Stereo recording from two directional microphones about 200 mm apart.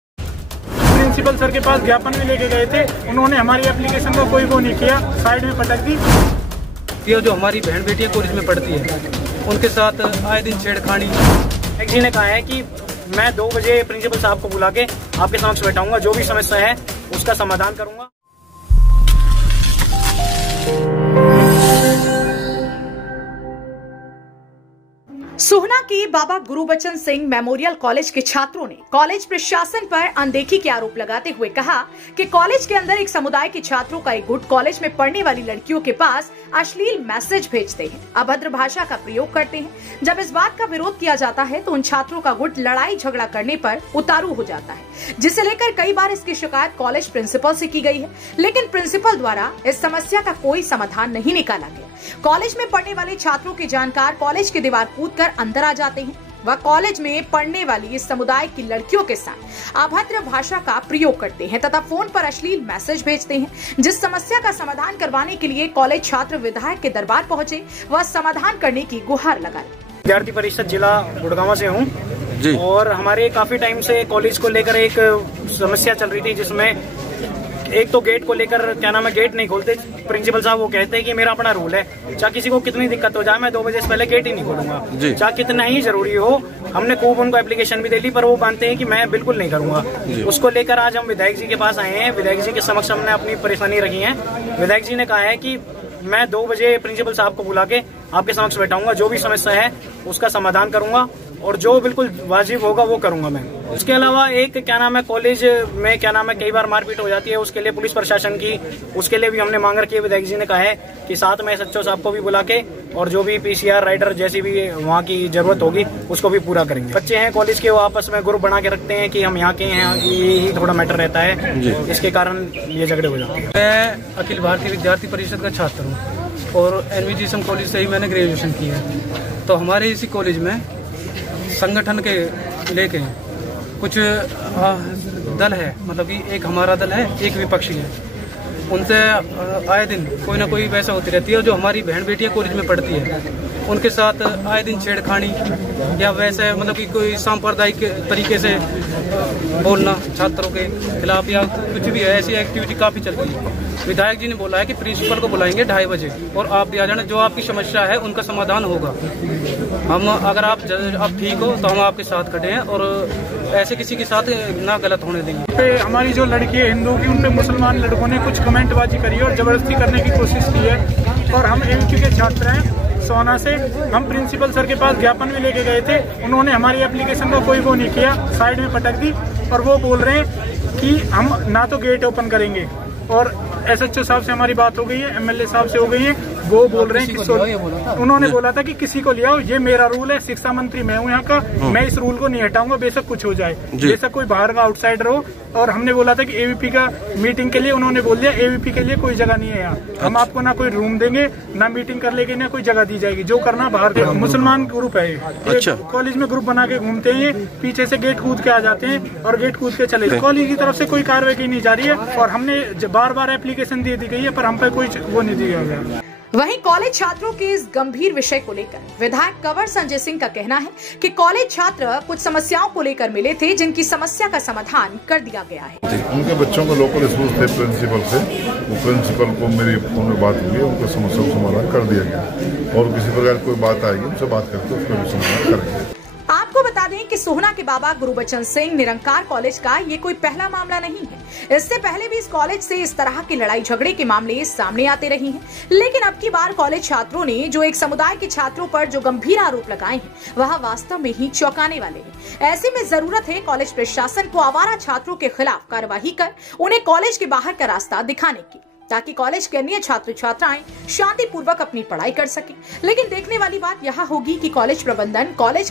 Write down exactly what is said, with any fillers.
Principal sir के पास ज्ञापन भी लेके गए थे, उन्होंने हमारी एप्लीकेशन को कोई वो नहीं किया, साइड में पटक दी। ये जो हमारी बहन बेटियां कॉलेज में पढ़ती है उनके साथ आए दिन छेड़खानी। एक जी ने कहा है कि मैं दो बजे प्रिंसिपल साहब को बुला के आपके समक्ष बैठाऊंगा, जो भी समस्या है उसका समाधान करूंगा। सोहना की बाबा गुरुबचन सिंह मेमोरियल कॉलेज के छात्रों ने कॉलेज प्रशासन पर अनदेखी के आरोप लगाते हुए कहा कि कॉलेज के अंदर एक समुदाय के छात्रों का एक गुट कॉलेज में पढ़ने वाली लड़कियों के पास अश्लील मैसेज भेजते हैं, अभद्र भाषा का प्रयोग करते हैं। जब इस बात का विरोध किया जाता है तो उन छात्रों का गुट लड़ाई झगड़ा करने पर उतारू हो जाता है, जिसे लेकर कई बार इसकी शिकायत कॉलेज प्रिंसिपल से की गई है, लेकिन प्रिंसिपल द्वारा इस समस्या का कोई समाधान नहीं निकाला गया। कॉलेज में पढ़ने वाले छात्रों के जानकार कॉलेज की दीवार कूदकर अंदर आ जाते हैं व कॉलेज में पढ़ने वाली इस समुदाय की लड़कियों के साथ अभद्र भाषा का प्रयोग करते हैं तथा फोन पर अश्लील मैसेज भेजते हैं। जिस समस्या का समाधान करवाने के लिए कॉलेज छात्र विधायक के दरबार पहुंचे व समाधान करने की गुहार लगाई। विद्यार्थी परिषद जिला गुड़गांव से हूँ जी। और हमारे काफी टाइम से कॉलेज को लेकर एक समस्या चल रही थी, जिसमें एक तो गेट को लेकर क्या नाम है गेट नहीं खोलते प्रिंसिपल साहब, वो कहते हैं कि मेरा अपना रूल है, चाहे किसी को कितनी दिक्कत हो जाए मैं दो बजे से पहले गेट ही नहीं खोलूंगा, चाहे कितना ही जरूरी हो। हमने खूब उनको एप्लीकेशन भी दे ली पर वो मानते हैं कि मैं बिल्कुल नहीं करूंगा। उसको लेकर आज हम विधायक जी के पास आए हैं। विधायक जी के समक्ष हमने अपनी परेशानी रखी है। विधायक जी ने कहा है कि मैं दो बजे प्रिंसिपल साहब को बुला के आपके समक्ष बैठाऊंगा, जो भी समस्या है उसका समाधान करूंगा और जो बिल्कुल वाजिब होगा वो करूंगा मैं। उसके अलावा एक क्या नाम है कॉलेज में क्या नाम है कई बार मारपीट हो जाती है, उसके लिए पुलिस प्रशासन की उसके लिए भी हमने मांग रखी है। विधायक जी ने कहा है कि साथ में एसएचओ साहब को भी बुला के और जो भी पीसीआर राइडर जैसी भी वहाँ की जरूरत होगी उसको भी पूरा करेंगे। बच्चे हैं कॉलेज के, वो आपस में ग्रुप बना के रखते हैं कि हम यहाँ के हैं, यही थोड़ा मैटर रहता है, इसके कारण ये झगड़े हो जाते हैं। मैं अखिल भारतीय विद्यार्थी परिषद का छात्र हूँ और एनवीजीएसएम कॉलेज से ही मैंने ग्रेजुएशन की है। तो हमारे इसी कॉलेज में संगठन के लेके कुछ दल है, मतलब कि एक हमारा दल है एक विपक्षी है, उनसे आए दिन कोई ना कोई वैसा होती रहती है। और जो हमारी बहन बेटियां कॉलेज में पढ़ती है उनके साथ आए दिन छेड़खानी या वैसे मतलब कि कोई सांप्रदायिक तरीके से बोलना छात्रों के खिलाफ या कुछ भी है, ऐसी एक्टिविटी काफी चल रही है। विधायक जी ने बोला है कि प्रिंसिपल को बुलाएंगे ढाई बजे और आप भी आ जाना, जो आपकी समस्या है उनका समाधान होगा। हम अगर आप आप ठीक हो तो हम आपके साथ खड़े हैं और ऐसे किसी के साथ ना गलत होने देंगे। पे हमारी जो लड़की है हिंदू की, उन पे मुसलमान लड़कों ने कुछ कमेंटबाजी करी और जबरदस्ती करने की कोशिश की है। और हम एमक्यू के छात्र हैं सोहना से, हम प्रिंसिपल सर के पास ज्ञापन भी लेके गए थे, उन्होंने हमारी एप्लीकेशन को कोई वो नहीं किया, साइड में पटक दी और वो बोल रहे हैं कि हम ना तो गेट ओपन करेंगे। और एसएचओ साहब से हमारी बात हो गई है, एमएलए साहब से हो गई है, वो बोल रहे हैं कि उन्होंने बोला था कि किसी को ले आओ, ये मेरा रूल है, शिक्षा मंत्री मैं हूँ यहाँ का, मैं इस रूल को नहीं हटाऊंगा बेशक कुछ हो जाए, बेशक कोई बाहर का आउटसाइडर हो। और हमने बोला था कि एवीपी का मीटिंग के लिए, उन्होंने बोल दिया एवीपी के लिए कोई जगह नहीं है यहाँ, हम आपको ना कोई रूम देंगे ना मीटिंग कर लेंगे ना कोई जगह दी जाएगी, जो करना बाहर के। मुसलमान ग्रुप है ये, कॉलेज में ग्रुप बना के घूमते हैं, पीछे से गेट कूद के आ जाते हैं और गेट कूद के चले जाते। कॉलेज की तरफ से कोई कार्रवाई की नहीं जा रही है और हमने बार बार एप्लीकेशन दे दी गई है पर हम पे कोई वो नहीं दिया गया। वहीं कॉलेज छात्रों के इस गंभीर विषय को लेकर विधायक कंवर संजय सिंह का कहना है कि कॉलेज छात्र कुछ समस्याओं को लेकर मिले थे, जिनकी समस्या का समाधान कर दिया गया है। उनके बच्चों को लोकल स्कूल थे प्रिंसिपल से, वो प्रिंसिपल को मेरी फोन में बात हुई, उनको समस्या का समाधान कर दिया गया और किसी प्रकार कोई बात आएगी उनसे बात करके उसका भी समाधान करेंगे। आपको बता दें कि सोहना के बाबा गुरुबचन सिंह निरंकार कॉलेज का ये कोई पहला मामला नहीं है। इससे पहले भी इस कॉलेज से इस तरह की लड़ाई झगड़े के मामले सामने आते रहे हैं, लेकिन अब की बार कॉलेज छात्रों ने जो एक समुदाय के छात्रों पर जो गंभीर आरोप लगाए हैं वह वास्तव में ही चौंकाने वाले हैं। ऐसे में जरूरत है कॉलेज प्रशासन को आवारा छात्रों के खिलाफ कार्रवाई कर उन्हें कॉलेज के बाहर का रास्ता दिखाने की, ताकि कॉलेज के अन्य छात्र छात्राएं शांतिपूर्वक अपनी पढ़ाई कर सकें। लेकिन देखने वाली बात यह होगी कि कॉलेज प्रबंधन कॉलेज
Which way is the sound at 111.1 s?
10° left (ahead or behind).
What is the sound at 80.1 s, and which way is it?
A man's voice, 5° left (ahead or behind).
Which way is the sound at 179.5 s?
5° left (ahead or behind).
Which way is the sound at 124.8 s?
10° left (ahead or behind).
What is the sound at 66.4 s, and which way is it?
A man's voice, 15° left (ahead or behind).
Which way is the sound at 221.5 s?
10° left (ahead or behind).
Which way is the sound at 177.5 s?
10° right (ahead or behind).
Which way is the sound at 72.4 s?
5° left (ahead or behind).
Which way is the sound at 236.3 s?
15° left (ahead or behind).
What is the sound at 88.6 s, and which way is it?
Speech, 10° left (ahead or behind).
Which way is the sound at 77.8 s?
10° left (ahead or behind).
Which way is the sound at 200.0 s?
5° left (ahead or behind).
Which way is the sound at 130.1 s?
5° left (ahead or behind).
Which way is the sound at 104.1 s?
10° left (ahead or behind).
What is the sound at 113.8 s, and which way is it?
Speech, 15° left (ahead or behind).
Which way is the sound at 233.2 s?
5° left (ahead or behind).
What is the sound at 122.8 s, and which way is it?
Speech, 10° left (ahead or behind).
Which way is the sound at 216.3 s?
15° left (ahead or behind).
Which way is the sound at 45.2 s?
15° left (ahead or behind).